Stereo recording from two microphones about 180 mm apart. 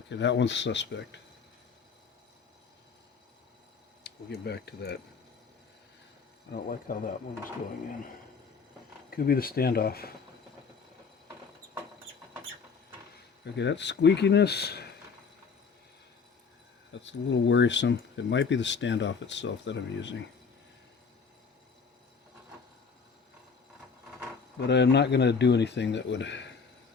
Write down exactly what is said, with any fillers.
Okay, that one's suspect. We'll get back to that. I don't like how that one was going in. Could be the standoff. Okay, that squeakiness, that's a little worrisome. It might be the standoff itself that I'm using. But I'm not going to do anything that would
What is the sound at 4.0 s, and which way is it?
Speech, 65° left (ahead or behind).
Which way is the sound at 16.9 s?
90° left.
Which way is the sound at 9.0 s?
55° left (ahead or behind).